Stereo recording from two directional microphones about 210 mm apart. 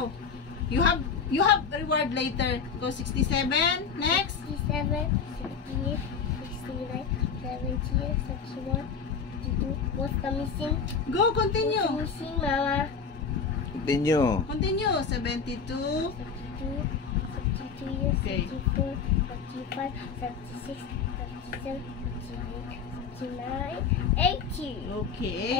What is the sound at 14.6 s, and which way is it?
A woman's voice, 60° left (ahead or behind).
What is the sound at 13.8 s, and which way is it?
Speech, 15° left (ahead or behind).